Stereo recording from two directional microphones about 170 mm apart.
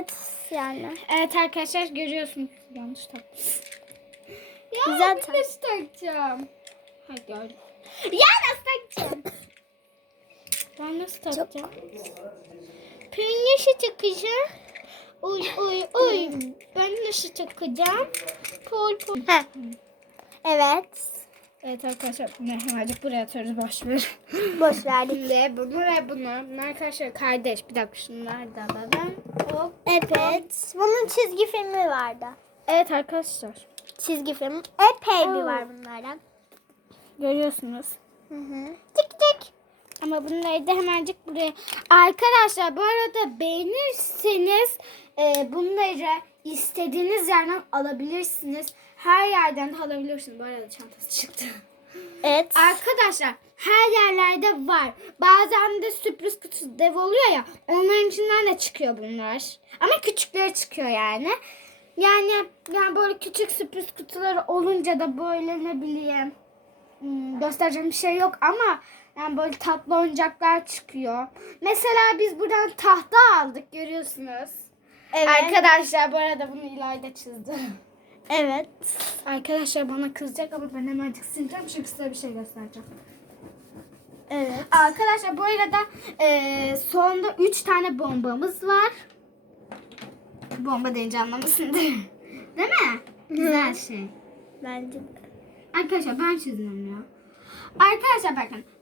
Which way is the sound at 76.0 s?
35° right (ahead or behind).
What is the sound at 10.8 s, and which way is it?
Speech, 40° right (ahead or behind).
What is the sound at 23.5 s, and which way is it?
Speech, 60° right (ahead or behind).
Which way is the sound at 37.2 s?
25° right (ahead or behind).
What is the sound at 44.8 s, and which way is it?
A child's voice, 30° right (ahead or behind).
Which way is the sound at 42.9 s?
25° right (ahead or behind).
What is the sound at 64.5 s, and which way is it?
A child's voice, 15° right (ahead or behind).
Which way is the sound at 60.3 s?
10° right (ahead or behind).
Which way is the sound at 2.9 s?
35° right (ahead or behind).